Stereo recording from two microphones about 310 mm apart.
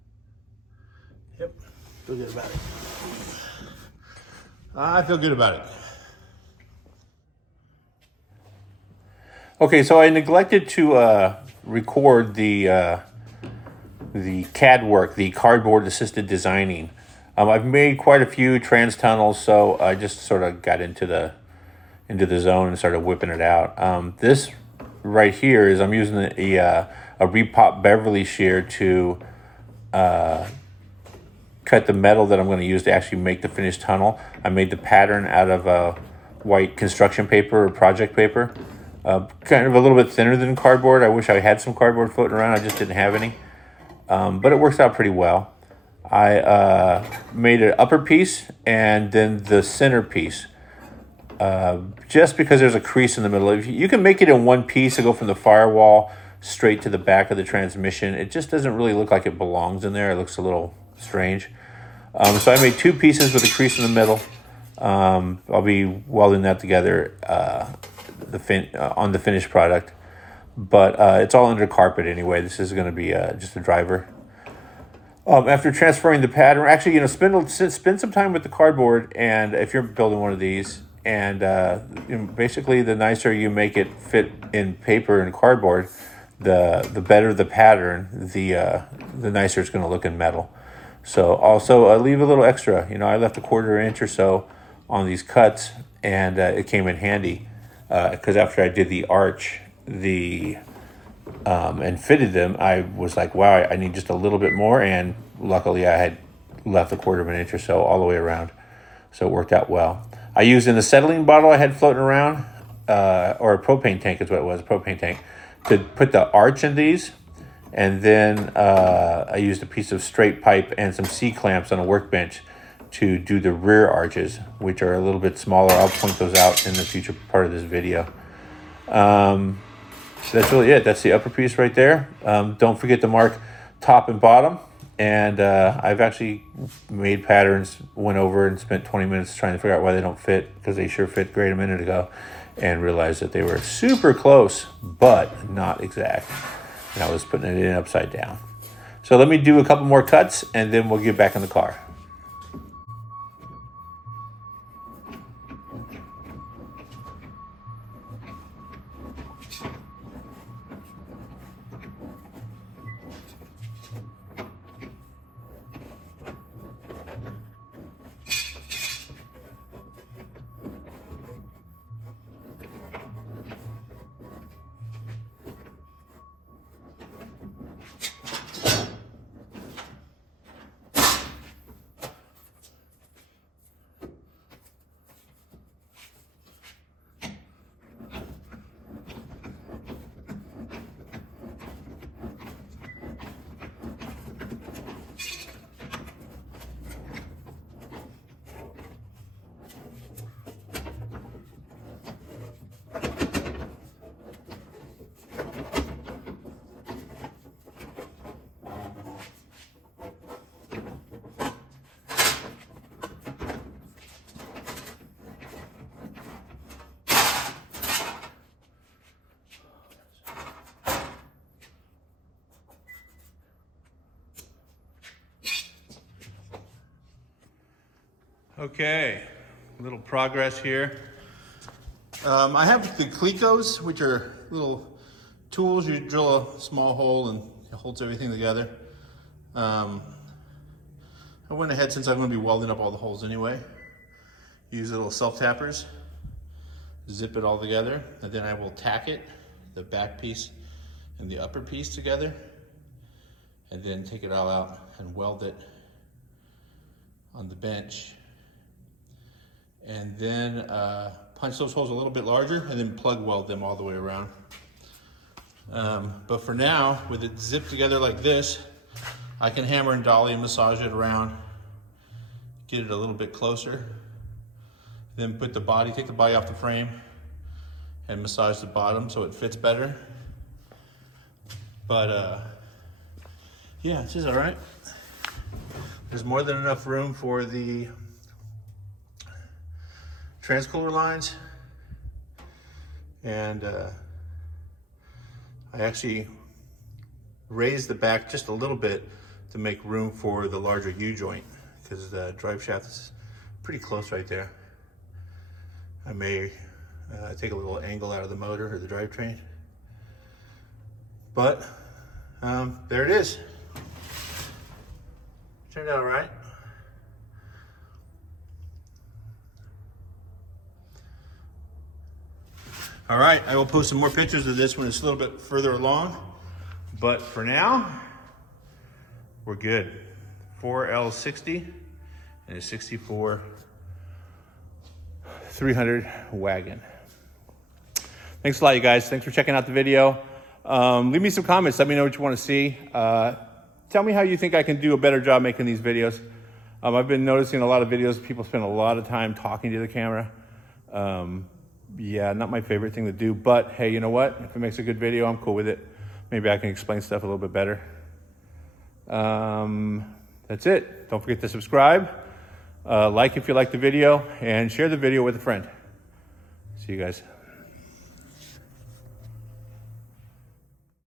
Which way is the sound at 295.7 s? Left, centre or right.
Centre.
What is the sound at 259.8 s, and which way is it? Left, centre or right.
Mantra, centre.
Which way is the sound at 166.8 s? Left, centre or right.
Centre.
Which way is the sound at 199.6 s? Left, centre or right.
Centre.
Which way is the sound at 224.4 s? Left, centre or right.
Centre.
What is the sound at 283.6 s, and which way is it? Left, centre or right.
Speech, centre.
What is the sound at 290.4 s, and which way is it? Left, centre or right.
Speech, centre.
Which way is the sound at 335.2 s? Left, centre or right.
Centre.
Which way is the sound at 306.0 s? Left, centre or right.
Centre.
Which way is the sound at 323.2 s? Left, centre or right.
Centre.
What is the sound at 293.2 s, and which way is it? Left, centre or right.
Speech, centre.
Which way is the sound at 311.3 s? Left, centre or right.
Centre.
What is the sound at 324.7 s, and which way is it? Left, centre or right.
Speech, centre.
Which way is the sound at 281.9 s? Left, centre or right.
Centre.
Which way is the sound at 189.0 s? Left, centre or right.
Centre.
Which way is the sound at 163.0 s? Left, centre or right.
Centre.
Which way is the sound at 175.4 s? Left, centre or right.
Centre.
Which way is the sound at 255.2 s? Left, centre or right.
Centre.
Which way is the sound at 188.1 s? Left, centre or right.
Centre.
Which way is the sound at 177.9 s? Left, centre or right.
Centre.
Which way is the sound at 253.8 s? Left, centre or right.
Centre.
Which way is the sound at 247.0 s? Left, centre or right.
Centre.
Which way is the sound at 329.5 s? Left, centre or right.
Centre.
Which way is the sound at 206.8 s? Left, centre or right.
Centre.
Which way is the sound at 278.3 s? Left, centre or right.
Centre.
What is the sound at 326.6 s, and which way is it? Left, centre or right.
Speech, centre.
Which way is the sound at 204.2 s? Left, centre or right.
Centre.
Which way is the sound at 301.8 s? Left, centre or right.
Centre.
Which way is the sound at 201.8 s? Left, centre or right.
Centre.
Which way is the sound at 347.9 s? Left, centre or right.
Centre.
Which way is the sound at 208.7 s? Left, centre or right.
Centre.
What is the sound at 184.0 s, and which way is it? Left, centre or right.
Rub, centre.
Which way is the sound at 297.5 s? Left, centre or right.
Centre.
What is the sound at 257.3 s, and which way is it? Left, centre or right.
Mantra, centre.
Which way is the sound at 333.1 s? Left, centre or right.
Centre.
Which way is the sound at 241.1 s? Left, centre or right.
Centre.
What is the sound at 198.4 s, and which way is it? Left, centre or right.
Wood, centre.